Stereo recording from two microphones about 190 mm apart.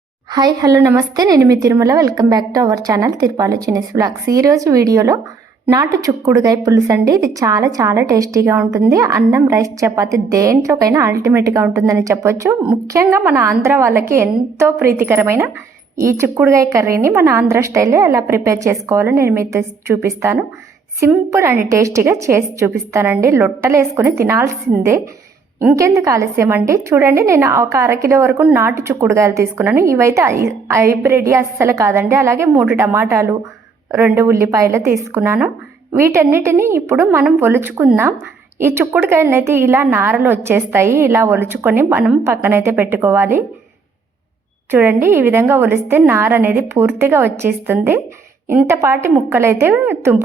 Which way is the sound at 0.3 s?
20° right (ahead or behind).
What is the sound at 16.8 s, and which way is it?
A woman's voice, 15° right (ahead or behind).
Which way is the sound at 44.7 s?
10° right (ahead or behind).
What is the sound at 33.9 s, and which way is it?
A woman's voice, 10° right (ahead or behind).